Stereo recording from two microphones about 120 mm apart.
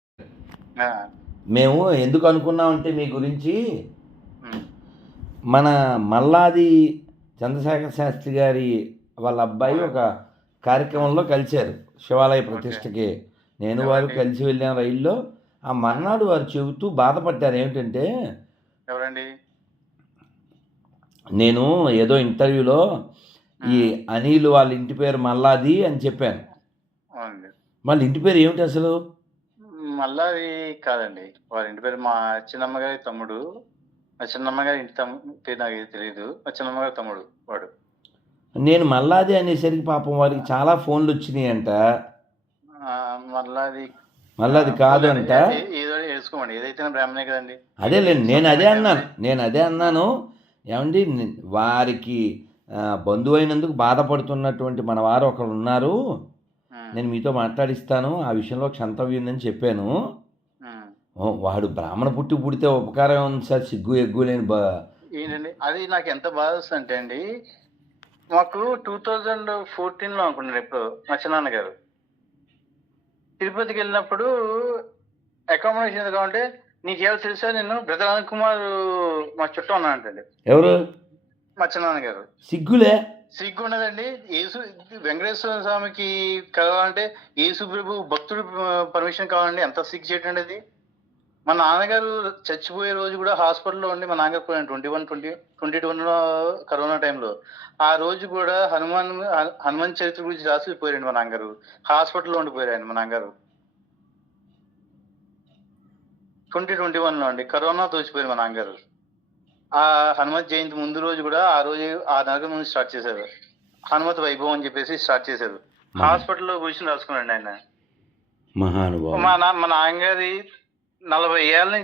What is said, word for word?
మేము ఎందుకు అనుకున్నామంటే మీ గురించి మన మల్లాది చంద్రశేఖర శాస్త్రి గారి వాళ్ళ అబ్బాయి ఒక కార్యక్రమంలో కలిశారు శివాలయ ప్రతిష్టకి. నేను వారు కలిసి వెళ్ళాను రైల్లో. ఆ మర్నాడు వారు చెబుతూ బాధపడ్డారు. ఏమిటంటే, ఎవరండి, నేను ఏదో ఇంటర్వ్యూలో ఈ అనిల్ వాళ్ళ ఇంటి పేరు మల్లాది అని చెప్పాను. వాళ్ళ ఇంటి పేరు ఏమిటి అసలు? మల్లాది కాదండి, వాళ్ళ ఇంటి పేరు మా చిన్నమ్మ గారి తమ్ముడు. మా చిన్నమ్మ గారి ఇంటి తమ్ముడు పేరు నాకు తెలియదు. మా చిన్నమ్మ గారి తమ్ముడు వాడు. నేను మల్లాది అనేసరికి పాపం వారికి చాలా ఫోన్లు వచ్చినాయి అంట. మల్లాది మల్లాది కాదు అంట. ఏదో వేసుకోమండి, ఏదైతే బ్రాహ్మణే కదండి. అదేలేండి, నేను అదే అన్నాను నేను అదే అన్నాను ఏమండి, వారికి బంధువు అయినందుకు బాధపడుతున్నటువంటి మన వారు ఒకరు ఉన్నారు, నేను మీతో మాట్లాడిస్తాను, ఆ విషయంలో క్షంతవ్యం ఉందని చెప్పాను. వాడు బ్రాహ్మణ పుట్టి పుడితే ఉపకారం ఉంది సార్, సిగ్గు ఎగ్గు లేని బా ఏంటండి. అది నాకు ఎంత బాధ వస్తుందంటే అండి, మాకు టూ థౌజండ్ ఫోర్టీన్లో అనుకున్నారు ఎప్పుడు మా చిన్నాన్న గారు తిరుపతికి వెళ్ళినప్పుడు అకామిడేషన్ ఎందుకంటే నీకు ఎవరు తెలుసా, నేను బ్రదర్ అనిల్ కుమార్ మా చుట్టూ ఉన్నా అంటండి. ఎవరు? మా చిన్నాన్న గారు. సిగ్గులే సిగ్గు ఉన్నదండి. యేసు వెంకటేశ్వర స్వామికి కలవాలంటే యేసు ప్రభు భక్తుడు పర్మిషన్ కావాలండి. ఎంత సిగ్గు చేయటండి అది. మా నాన్నగారు చచ్చిపోయే రోజు కూడా హాస్పిటల్లో ఉండి, మా నాన్నగారు పోయాను ట్వంటీ వన్ ట్వంటీ ట్వంటీ వన్లో కరోనా టైంలో. ఆ రోజు కూడా హనుమాన్ హనుమాన్ చరిత్ర గురించి రాసి పోయారండి మా నాన్నగారు. హాస్పిటల్లో ఉండిపోయారు ఆయన మా నాన్నగారు. ట్వంటీ ట్వంటీ వన్లో అండి కరోనా తోచిపోయారు మా నాన్నగారు. ఆ హనుమత్ జయంతి ముందు రోజు కూడా ఆ రోజు ఆ నగరం నుంచి స్టార్ట్ చేశారు. హనుమత్ వైభవం అని చెప్పేసి స్టార్ట్ చేశారు. హాస్పిటల్లో కూర్చొని రాసుకున్నాండి ఆయన. మహానుభావుడు. మా నా మా నాన్నగారి నలభై ఏళ్ళ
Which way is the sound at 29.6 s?
30° right (ahead or behind).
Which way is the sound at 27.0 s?
25° right (ahead or behind).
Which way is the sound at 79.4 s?
30° right (ahead or behind).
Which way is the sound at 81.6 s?
25° right (ahead or behind).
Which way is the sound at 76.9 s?
25° right (ahead or behind).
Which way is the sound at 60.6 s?
30° right (ahead or behind).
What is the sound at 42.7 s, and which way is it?
Speech, 25° right (ahead or behind).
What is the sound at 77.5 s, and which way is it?
Speech, 15° left (ahead or behind).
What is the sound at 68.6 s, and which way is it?
Speech, 15° right (ahead or behind).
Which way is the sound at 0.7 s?
20° right (ahead or behind).